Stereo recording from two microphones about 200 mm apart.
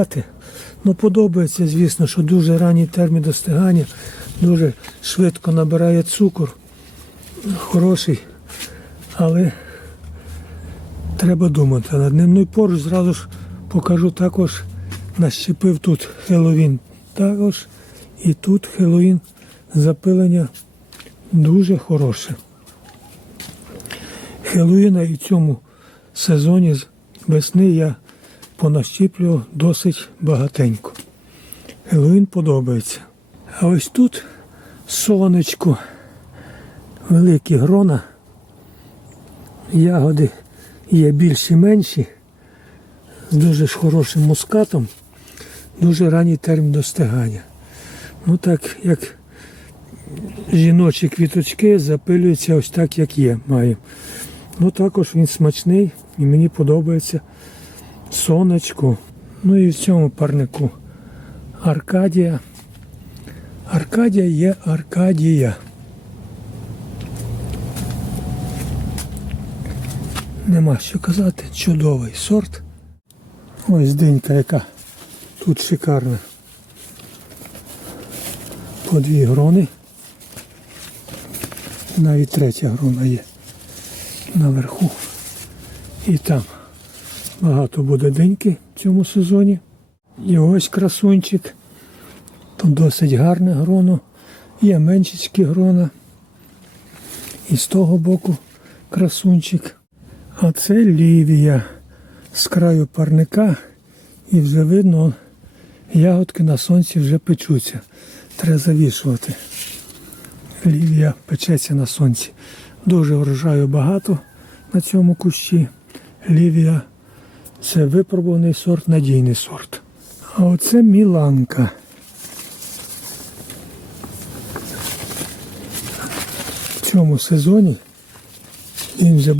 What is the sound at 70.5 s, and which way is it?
Speech, 5° right (ahead or behind).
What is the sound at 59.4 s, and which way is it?
Speech, centre (ahead or behind).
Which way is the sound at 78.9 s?
15° right (ahead or behind).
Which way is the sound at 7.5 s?
5° left (ahead or behind).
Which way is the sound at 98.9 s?
10° right (ahead or behind).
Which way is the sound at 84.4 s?
10° right (ahead or behind).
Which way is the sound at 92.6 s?
5° right (ahead or behind).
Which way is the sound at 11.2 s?
5° right (ahead or behind).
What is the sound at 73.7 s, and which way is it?
Speech, 15° right (ahead or behind).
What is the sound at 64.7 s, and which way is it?
Speech, centre (ahead or behind).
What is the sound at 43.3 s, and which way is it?
Speech, centre (ahead or behind).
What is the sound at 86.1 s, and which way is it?
Speech, 5° right (ahead or behind).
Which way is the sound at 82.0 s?
15° right (ahead or behind).